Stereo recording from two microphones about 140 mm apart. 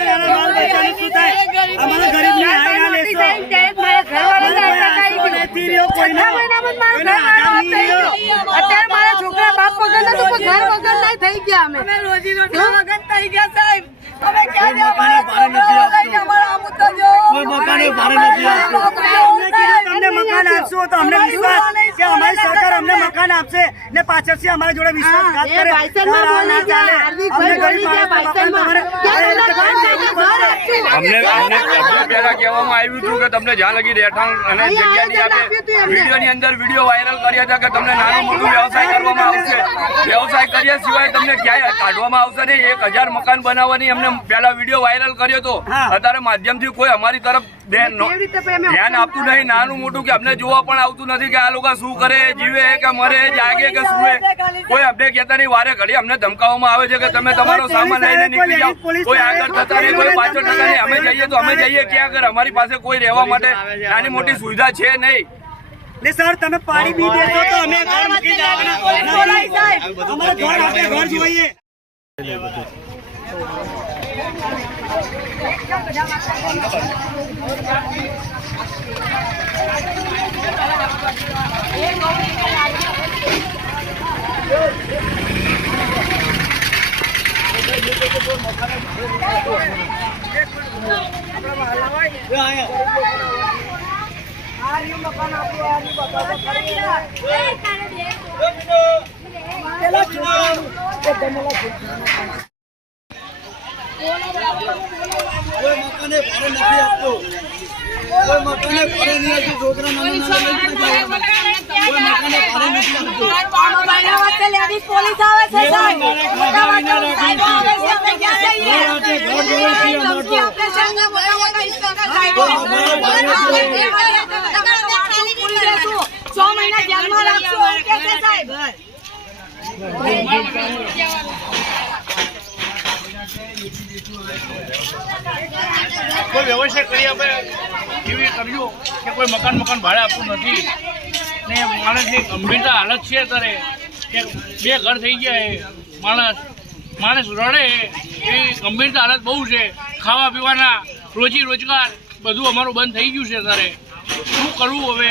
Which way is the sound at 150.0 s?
20° left (ahead or behind).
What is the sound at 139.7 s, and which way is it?
Speech, 15° left (ahead or behind).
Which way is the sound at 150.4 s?
5° right (ahead or behind).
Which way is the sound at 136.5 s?
10° left (ahead or behind).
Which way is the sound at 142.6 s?
25° left (ahead or behind).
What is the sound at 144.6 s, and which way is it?
Speech, 5° right (ahead or behind).